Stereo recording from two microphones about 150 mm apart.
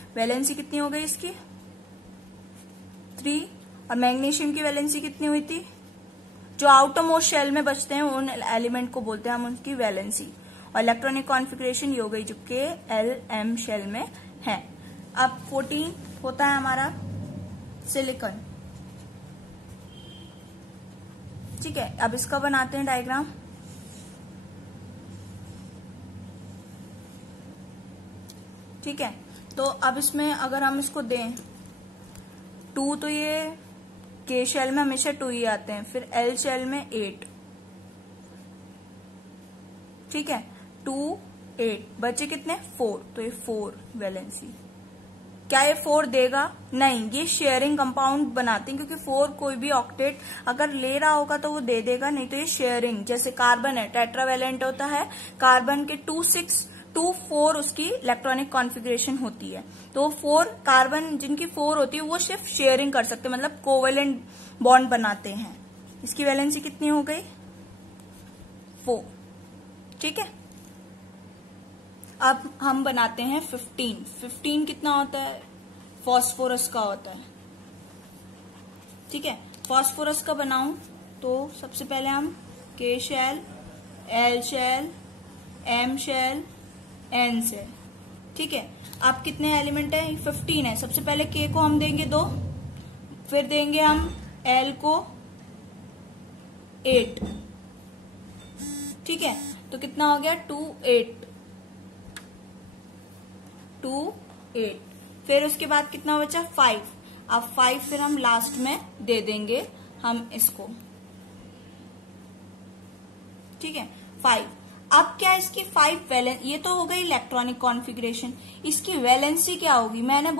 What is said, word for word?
Valency कितनी हो गई इसकी थ्री, और मैग्नीशियम की वैलेंसी कितनी हुई थी, जो आउटर मोस्ट शेल में बचते हैं उन एलिमेंट को बोलते हैं हम उनकी वैलेंसी, और इलेक्ट्रॉनिक कॉन्फिगरेशन ये हो गई जो कि एल एम शेल में है। अब फोर्टीन होता है हमारा सिलिकॉन, ठीक है। अब इसका बनाते हैं डायग्राम। ठीक है, तो अब इसमें अगर हम इसको दें टू, तो ये के शेल में हमेशा टू ही आते हैं, फिर एल शेल में एट, ठीक है, टू एट, बचे कितने फोर, तो ये फोर वैलेंसी। क्या ये फोर देगा, नहीं, ये शेयरिंग कंपाउंड बनाते हैं, क्योंकि फोर कोई भी ऑक्टेट अगर ले रहा होगा तो वो दे देगा, नहीं तो ये शेयरिंग, जैसे कार्बन है टेट्रावैलेंट होता है, कार्बन के टू सिक्स टू फोर उसकी इलेक्ट्रॉनिक कॉन्फ़िगरेशन होती है, तो फोर कार्बन जिनकी फोर होती है वो सिर्फ शेयरिंग कर सकते हैं, मतलब कोवेलेंट बॉन्ड बनाते हैं। इसकी वैलेंसी कितनी हो गई फोर, ठीक है। अब हम बनाते हैं फिफ्टीन। फिफ्टीन कितना होता है, फॉस्फोरस का होता है, ठीक है। फॉस्फोरस का बनाऊं तो सबसे पहले हम के shell, L shell, M shell, N shell, ठीक है। अब कितने एलिमेंट है, फिफ्टीन है। सबसे पहले के को हम देंगे दो, फिर देंगे हम एल को एट, ठीक है, तो कितना हो गया टू एट, टू एट। फिर उसके बाद कितना बचा फाइव, अब फाइव फिर हम लास्ट में दे देंगे हम इसको, ठीक है, फाइव। अब क्या इसकी फाइव वैलेंस, ये तो हो गई इलेक्ट्रॉनिक कॉन्फ़िगरेशन, इसकी वैलेंसी क्या होगी, मैंने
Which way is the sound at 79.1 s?
45° left (ahead or behind).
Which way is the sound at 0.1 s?
15° left (ahead or behind).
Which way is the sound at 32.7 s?
10° left (ahead or behind).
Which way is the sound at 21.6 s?
20° left (ahead or behind).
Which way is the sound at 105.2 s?
45° left (ahead or behind).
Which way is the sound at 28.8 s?
15° left (ahead or behind).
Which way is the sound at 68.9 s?
10° left (ahead or behind).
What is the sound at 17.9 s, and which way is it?
A woman's voice, 25° left (ahead or behind).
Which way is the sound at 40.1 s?
15° left (ahead or behind).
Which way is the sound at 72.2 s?
25° left (ahead or behind).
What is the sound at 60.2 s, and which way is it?
A woman's voice, 10° left (ahead or behind).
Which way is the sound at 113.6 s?
45° left (ahead or behind).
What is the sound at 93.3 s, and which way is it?
A woman's voice, 45° left (ahead or behind).